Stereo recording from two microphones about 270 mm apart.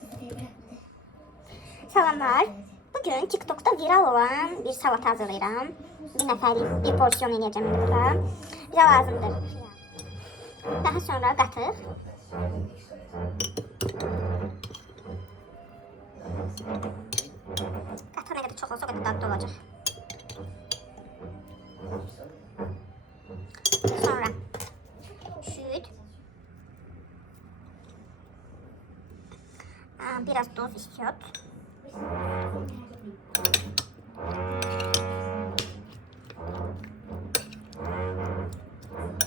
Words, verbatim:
Salamlar. Bugün TikTok'ta viral olan bir salata hazırlayacağım. Bir neferlik bir porsiyon yiyeceğim burada. Bize lazımdır. Daha sonra qatıq. Qatıq ne kadar çok olsa o kadar dadlı olacak. Sonra süt. Biraz tuz istiyor.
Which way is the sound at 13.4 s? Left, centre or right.
Left.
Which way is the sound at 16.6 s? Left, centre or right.
Left.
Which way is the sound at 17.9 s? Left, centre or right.
Centre.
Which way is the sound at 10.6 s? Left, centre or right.
Centre.